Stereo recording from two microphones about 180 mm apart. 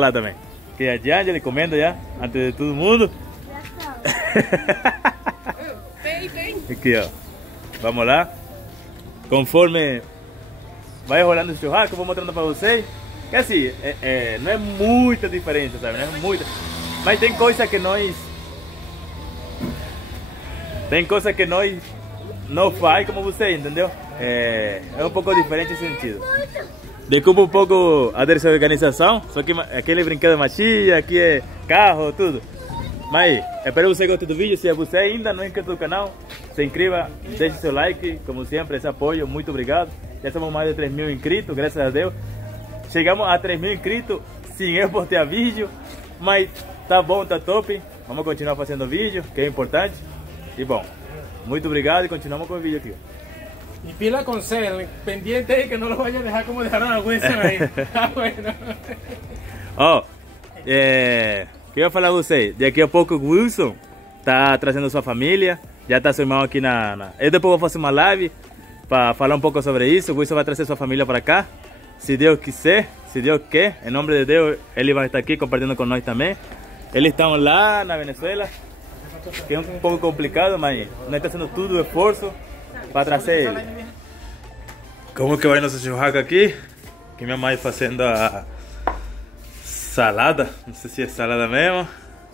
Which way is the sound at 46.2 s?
20° right (ahead or behind).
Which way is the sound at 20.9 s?
10° right (ahead or behind).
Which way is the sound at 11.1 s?
10° right (ahead or behind).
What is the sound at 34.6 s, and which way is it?
Speech, 20° right (ahead or behind).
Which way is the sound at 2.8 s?
30° right (ahead or behind).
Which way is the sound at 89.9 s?
Centre (ahead or behind).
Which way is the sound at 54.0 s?
Centre (ahead or behind).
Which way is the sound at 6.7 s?
15° right (ahead or behind).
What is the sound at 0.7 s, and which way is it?
Speech, 10° right (ahead or behind).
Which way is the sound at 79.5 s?
15° right (ahead or behind).